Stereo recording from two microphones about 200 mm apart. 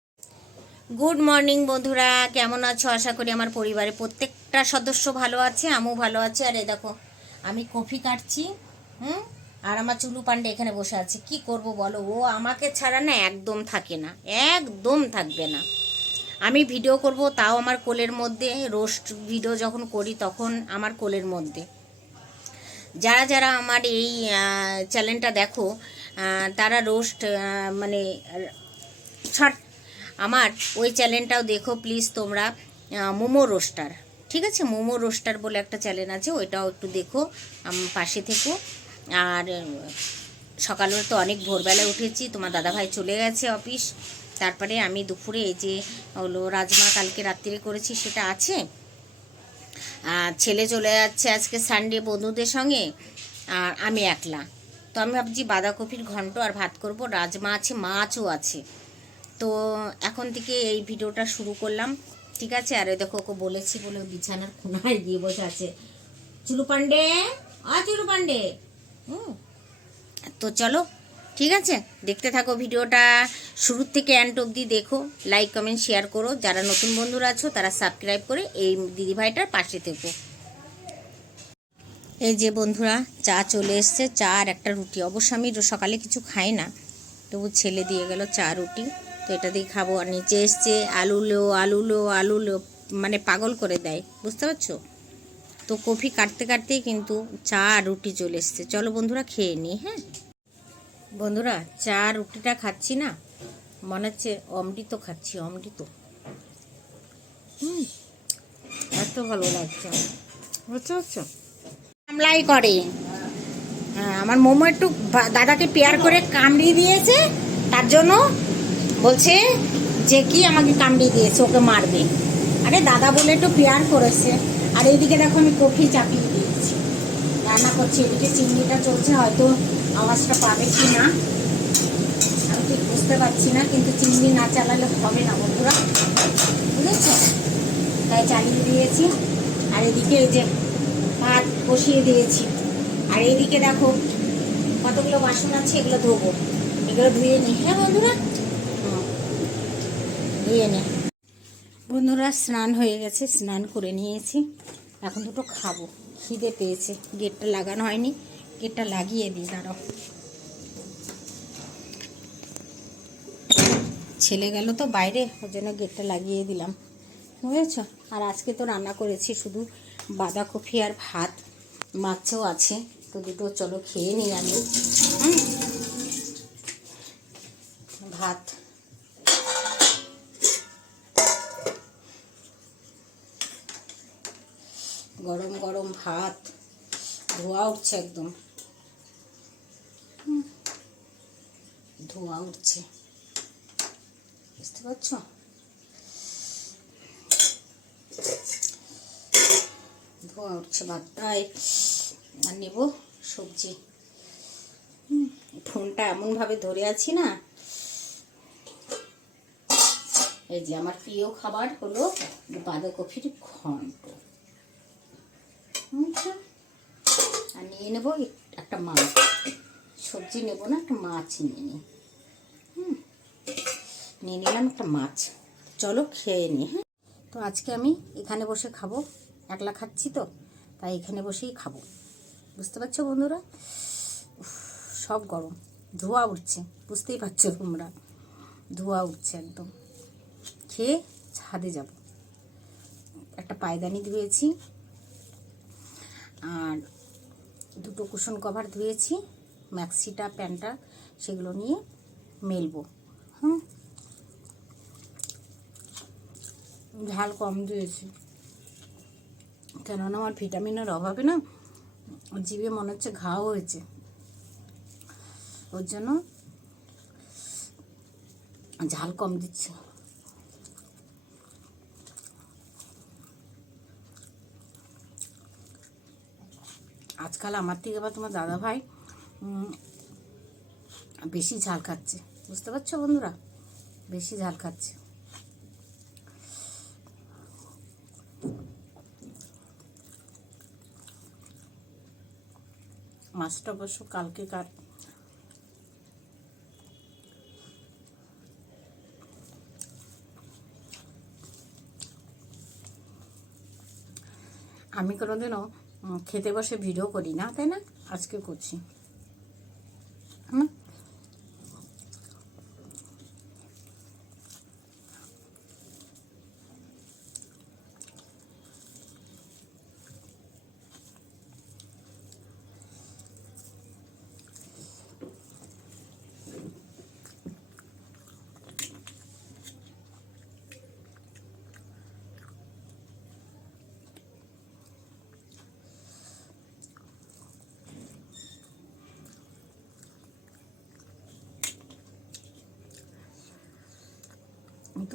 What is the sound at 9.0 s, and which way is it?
A woman's voice, 20° right (ahead or behind).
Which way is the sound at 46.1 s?
Centre (ahead or behind).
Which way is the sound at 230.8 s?
Centre (ahead or behind).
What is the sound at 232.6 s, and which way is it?
A woman's voice, centre (ahead or behind).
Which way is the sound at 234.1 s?
Centre (ahead or behind).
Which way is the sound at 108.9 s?
5° left (ahead or behind).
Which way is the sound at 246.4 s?
5° left (ahead or behind).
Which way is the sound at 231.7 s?
15° left (ahead or behind).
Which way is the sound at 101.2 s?
5° left (ahead or behind).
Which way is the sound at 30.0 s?
Centre (ahead or behind).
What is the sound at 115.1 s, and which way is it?
A woman's voice, 5° left (ahead or behind).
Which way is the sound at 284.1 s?
Centre (ahead or behind).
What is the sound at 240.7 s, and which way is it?
A woman's voice, centre (ahead or behind).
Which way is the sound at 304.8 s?
Centre (ahead or behind).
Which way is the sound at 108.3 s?
5° left (ahead or behind).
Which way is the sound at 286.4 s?
Centre (ahead or behind).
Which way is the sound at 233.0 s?
15° left (ahead or behind).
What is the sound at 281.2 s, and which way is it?
A woman's voice, centre (ahead or behind).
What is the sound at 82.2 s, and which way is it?
A woman's voice, centre (ahead or behind).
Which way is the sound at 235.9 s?
Centre (ahead or behind).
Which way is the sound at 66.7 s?
30° right (ahead or behind).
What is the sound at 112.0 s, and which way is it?
Speech, centre (ahead or behind).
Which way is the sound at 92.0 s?
Centre (ahead or behind).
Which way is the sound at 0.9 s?
Centre (ahead or behind).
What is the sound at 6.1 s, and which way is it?
A woman's voice, 15° right (ahead or behind).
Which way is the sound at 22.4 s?
Centre (ahead or behind).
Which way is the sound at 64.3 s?
35° right (ahead or behind).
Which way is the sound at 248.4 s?
Centre (ahead or behind).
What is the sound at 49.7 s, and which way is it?
A woman's voice, centre (ahead or behind).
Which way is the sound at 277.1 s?
5° left (ahead or behind).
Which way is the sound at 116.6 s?
15° left (ahead or behind).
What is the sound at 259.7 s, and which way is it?
A woman's voice, 10° left (ahead or behind).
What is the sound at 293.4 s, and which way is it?
A woman's voice, centre (ahead or behind).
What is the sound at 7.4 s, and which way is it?
Speech, 30° right (ahead or behind).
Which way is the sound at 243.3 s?
5° left (ahead or behind).